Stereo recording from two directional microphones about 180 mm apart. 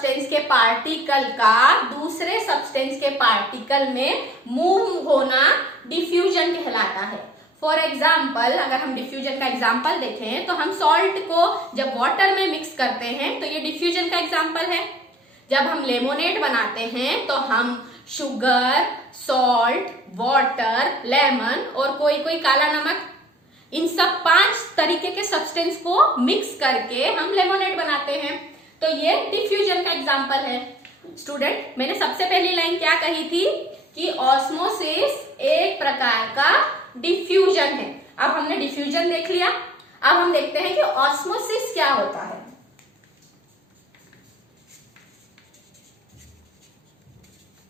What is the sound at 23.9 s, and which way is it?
A woman's voice, 5° left (ahead or behind).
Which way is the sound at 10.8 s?
10° left (ahead or behind).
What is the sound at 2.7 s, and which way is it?
A woman's voice, 15° left (ahead or behind).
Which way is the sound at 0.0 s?
15° left (ahead or behind).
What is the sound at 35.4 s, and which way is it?
A woman's voice, 15° left (ahead or behind).